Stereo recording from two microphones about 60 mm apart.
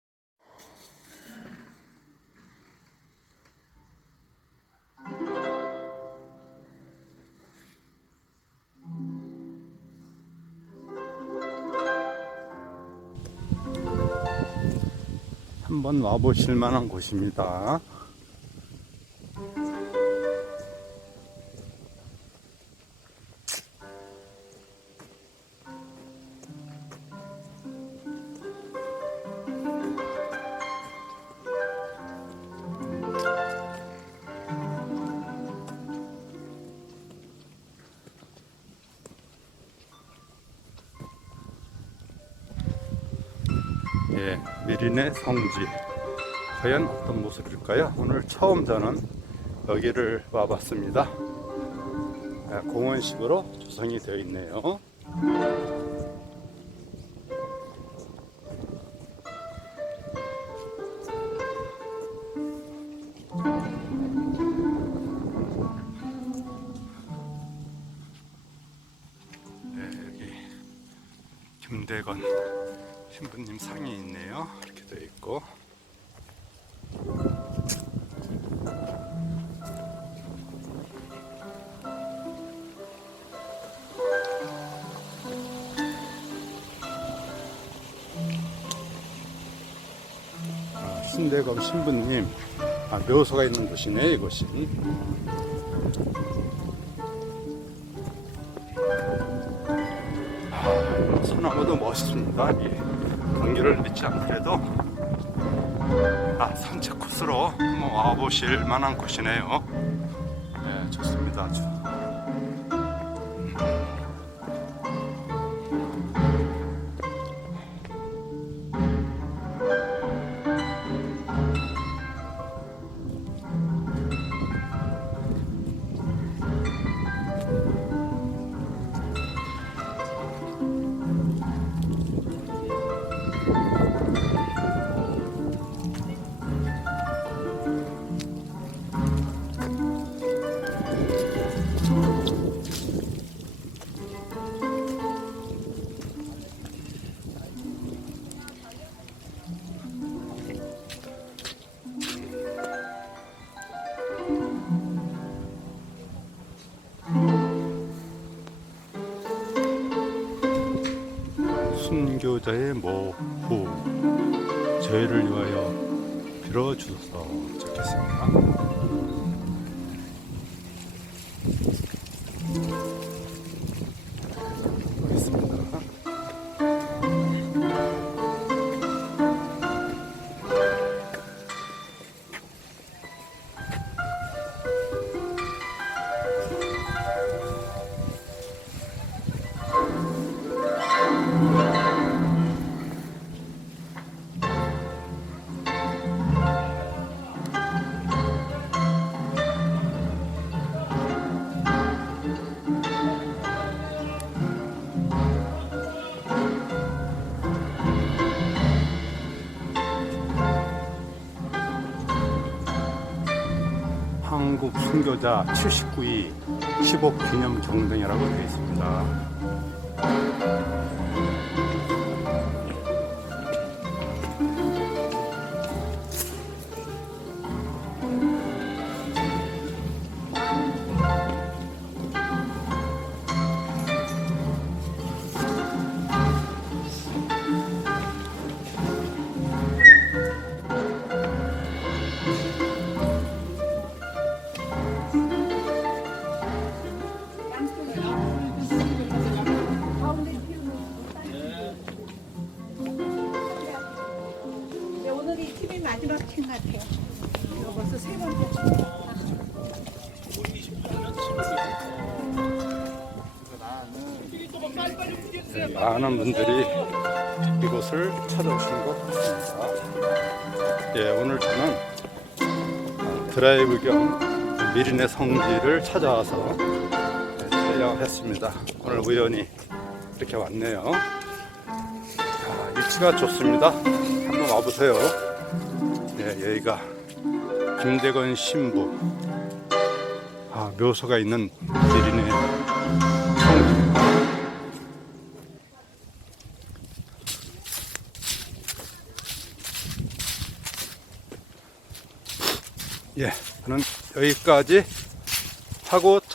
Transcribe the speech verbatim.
한번 와보실 만한 곳입니다. 예, 미린의 성지 과연 어떤 모습일까요? 오늘 처음 저는 여기를 와봤습니다. 예, 공원식으로 조성이 되어 있네요. 네, 여기 김대건 신부님 상이 있네요. 이렇게 되어 있고, 아, 신대건 신부님 아, 묘소가 있는 곳이네, 이곳이. 아, 소나무도 멋있습니다. 예. 경기를 믿지 않더라도 아, 산책 코스로 한번 와보실 만한 곳이네요. 네, 좋습니다. 아주. 순교자의 모후 저희를 위하여 빌어주소서 적겠습니다. 보겠습니다. 한국 순교자 칠십구 위 십억 기념 경전이라고 되어 있습니다. 마지막 층 같아요. 벌써 세 번째 층. 많은 분들이 이곳을 찾아오신 것 같습니다. 예, 오늘 저는 드라이브 겸 미리네 성지를 찾아와서 촬영을 했습니다. 오늘 우연히 이렇게 왔네요. 자, 위치가 좋습니다. 한번 와보세요. 네, 여기가 김대건 신부 아, 묘소가 있는 미리네 성지입니다. 예, 저는 여기까지 하고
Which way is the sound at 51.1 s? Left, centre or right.
Centre.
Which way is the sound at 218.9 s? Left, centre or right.
Centre.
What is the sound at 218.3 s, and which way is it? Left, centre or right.
Speech, right.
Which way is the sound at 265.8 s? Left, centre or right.
Left.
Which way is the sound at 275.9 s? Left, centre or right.
Centre.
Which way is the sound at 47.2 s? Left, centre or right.
Right.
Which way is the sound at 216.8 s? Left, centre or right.
Right.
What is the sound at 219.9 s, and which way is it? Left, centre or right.
Music, centre.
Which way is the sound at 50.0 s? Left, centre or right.
Right.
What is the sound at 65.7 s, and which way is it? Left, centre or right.
Music, centre.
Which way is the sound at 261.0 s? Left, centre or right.
Centre.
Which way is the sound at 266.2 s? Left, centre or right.
Centre.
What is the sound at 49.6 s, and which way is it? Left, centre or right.
Speech, centre.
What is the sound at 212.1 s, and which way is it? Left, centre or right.
Music, centre.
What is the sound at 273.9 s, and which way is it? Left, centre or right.
Speech, centre.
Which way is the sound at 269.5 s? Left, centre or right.
Centre.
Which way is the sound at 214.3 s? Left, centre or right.
Right.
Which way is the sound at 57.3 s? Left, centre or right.
Centre.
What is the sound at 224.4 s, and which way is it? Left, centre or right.
Music, centre.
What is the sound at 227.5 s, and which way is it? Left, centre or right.
Music, centre.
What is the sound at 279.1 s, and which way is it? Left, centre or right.
Speech, right.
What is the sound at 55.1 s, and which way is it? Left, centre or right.
Music, centre.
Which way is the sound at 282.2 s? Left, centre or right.
Centre.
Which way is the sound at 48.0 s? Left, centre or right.
Right.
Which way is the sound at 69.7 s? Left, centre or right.
Centre.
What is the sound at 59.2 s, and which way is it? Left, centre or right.
Music, centre.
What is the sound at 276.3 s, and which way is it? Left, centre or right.
Pizzicato, centre.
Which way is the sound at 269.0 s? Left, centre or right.
Centre.